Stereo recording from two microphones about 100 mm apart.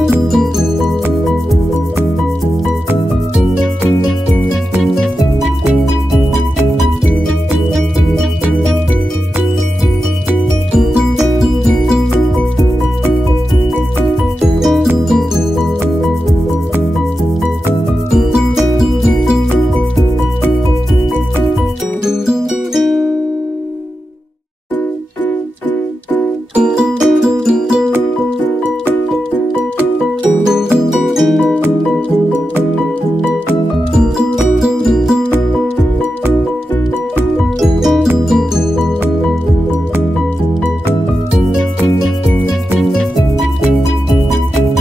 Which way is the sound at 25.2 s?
15° left (ahead or behind).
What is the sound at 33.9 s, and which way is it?
Music, centre (ahead or behind).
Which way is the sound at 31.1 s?
Centre (ahead or behind).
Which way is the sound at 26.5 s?
10° right (ahead or behind).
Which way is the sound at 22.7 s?
Centre (ahead or behind).